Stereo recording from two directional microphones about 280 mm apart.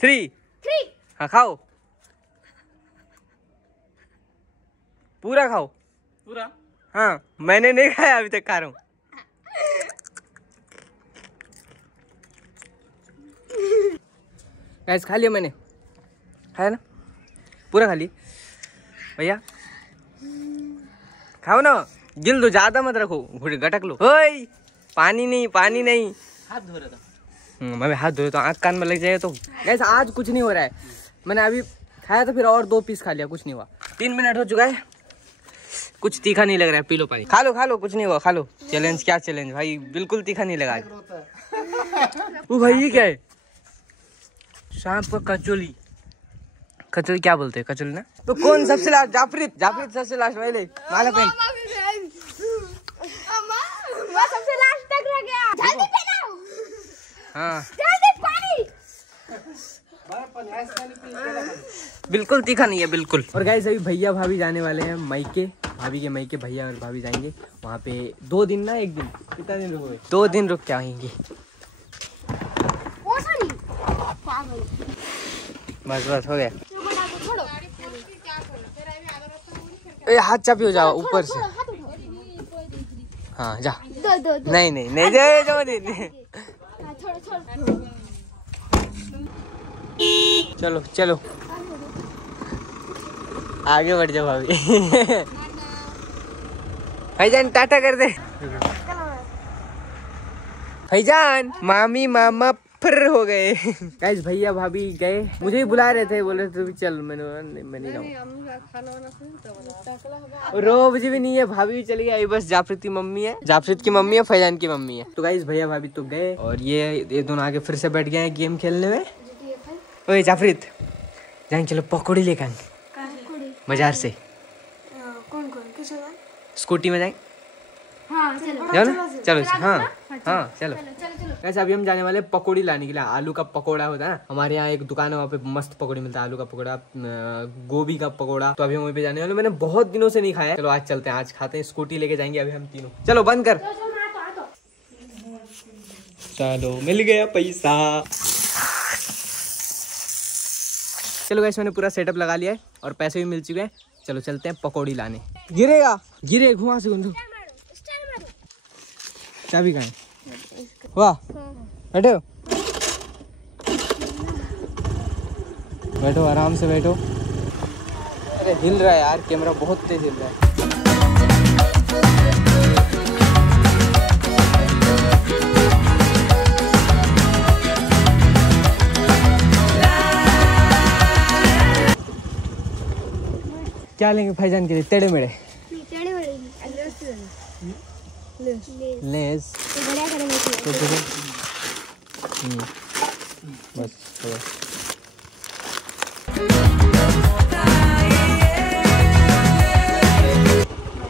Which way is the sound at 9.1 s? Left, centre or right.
Left.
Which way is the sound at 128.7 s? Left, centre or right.
Centre.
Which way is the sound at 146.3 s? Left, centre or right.
Centre.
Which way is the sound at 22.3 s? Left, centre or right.
Centre.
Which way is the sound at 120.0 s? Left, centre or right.
Centre.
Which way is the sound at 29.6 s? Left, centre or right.
Left.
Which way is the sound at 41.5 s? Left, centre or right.
Right.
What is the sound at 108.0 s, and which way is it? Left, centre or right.
Speech, left.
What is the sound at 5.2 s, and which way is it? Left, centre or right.
A man's voice, centre.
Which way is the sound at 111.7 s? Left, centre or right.
Centre.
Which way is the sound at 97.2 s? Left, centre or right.
Centre.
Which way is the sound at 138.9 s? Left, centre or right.
Centre.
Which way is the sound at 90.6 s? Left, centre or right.
Left.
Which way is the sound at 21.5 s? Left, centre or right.
Centre.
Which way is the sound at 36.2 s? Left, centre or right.
Centre.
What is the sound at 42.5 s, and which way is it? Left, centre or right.
Speech, centre.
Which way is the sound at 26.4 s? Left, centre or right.
Centre.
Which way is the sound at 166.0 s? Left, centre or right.
Left.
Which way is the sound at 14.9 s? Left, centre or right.
Centre.